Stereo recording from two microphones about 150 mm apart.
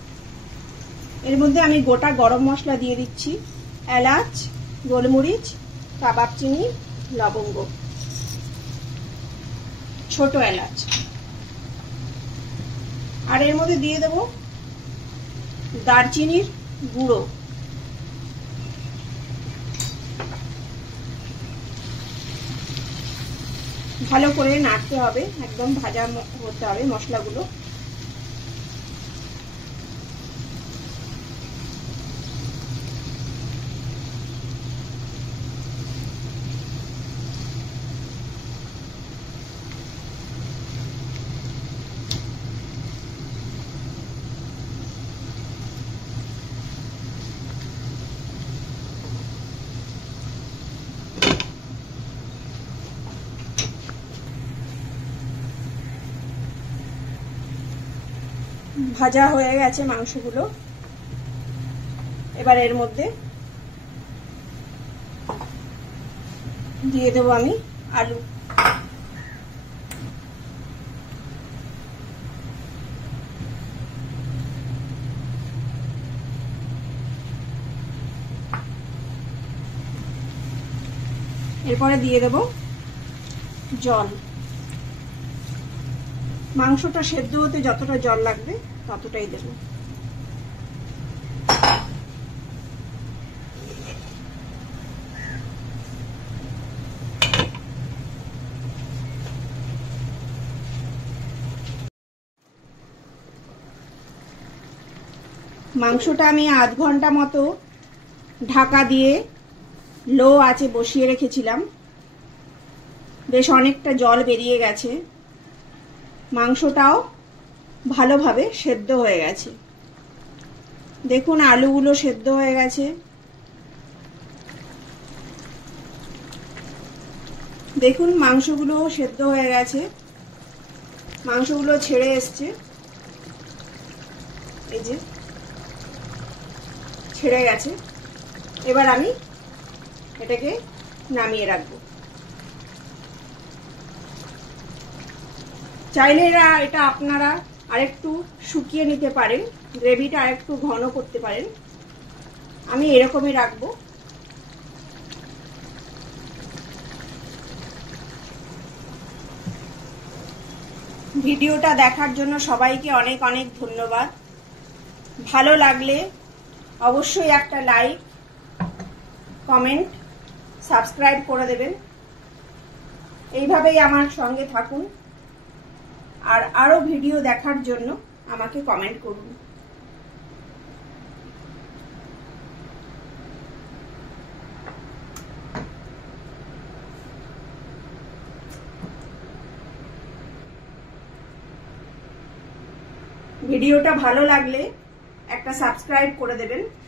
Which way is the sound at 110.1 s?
35° left (ahead or behind).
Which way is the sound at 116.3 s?
40° left (ahead or behind).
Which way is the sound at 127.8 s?
40° left (ahead or behind).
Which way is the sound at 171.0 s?
45° right (ahead or behind).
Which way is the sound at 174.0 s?
40° right (ahead or behind).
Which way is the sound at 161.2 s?
45° right (ahead or behind).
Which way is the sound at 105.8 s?
45° left (ahead or behind).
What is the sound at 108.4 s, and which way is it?
A woman's voice, 35° left (ahead or behind).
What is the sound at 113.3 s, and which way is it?
A woman's voice, 45° left (ahead or behind).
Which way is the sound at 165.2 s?
45° right (ahead or behind).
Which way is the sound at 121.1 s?
45° left (ahead or behind).